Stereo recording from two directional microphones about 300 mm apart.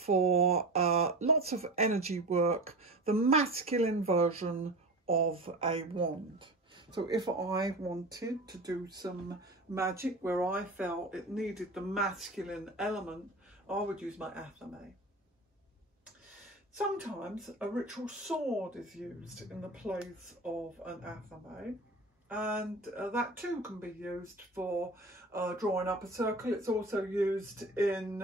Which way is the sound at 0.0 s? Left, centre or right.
Right.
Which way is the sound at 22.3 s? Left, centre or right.
Centre.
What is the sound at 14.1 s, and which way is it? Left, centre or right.
Speech, centre.